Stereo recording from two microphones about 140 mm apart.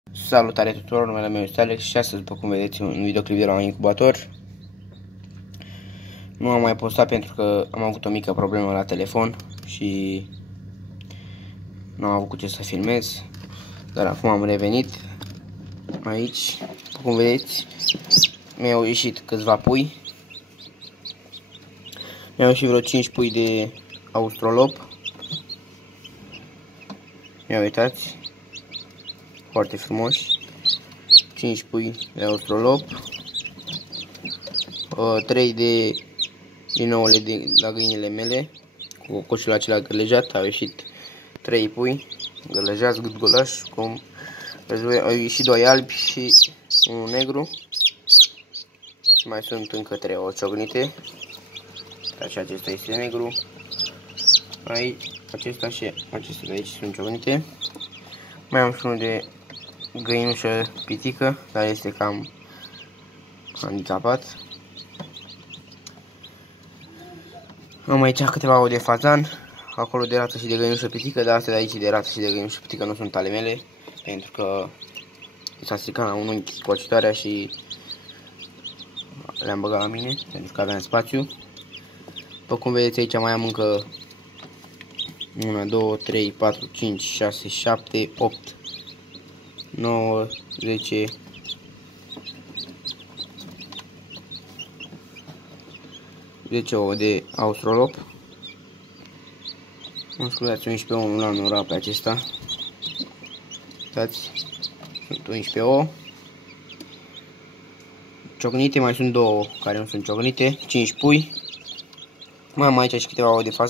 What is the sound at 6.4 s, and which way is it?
Speech, 50° left (ahead or behind).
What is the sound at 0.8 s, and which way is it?
Speech, 50° left (ahead or behind).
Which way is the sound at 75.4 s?
40° left (ahead or behind).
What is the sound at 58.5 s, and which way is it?
Speech, 20° left (ahead or behind).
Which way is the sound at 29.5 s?
20° left (ahead or behind).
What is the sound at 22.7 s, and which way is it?
Speech, 55° left (ahead or behind).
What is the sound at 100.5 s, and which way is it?
Speech, 40° left (ahead or behind).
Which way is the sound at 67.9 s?
50° left (ahead or behind).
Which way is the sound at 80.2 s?
50° left (ahead or behind).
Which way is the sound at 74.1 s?
70° left (ahead or behind).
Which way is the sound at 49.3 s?
25° left (ahead or behind).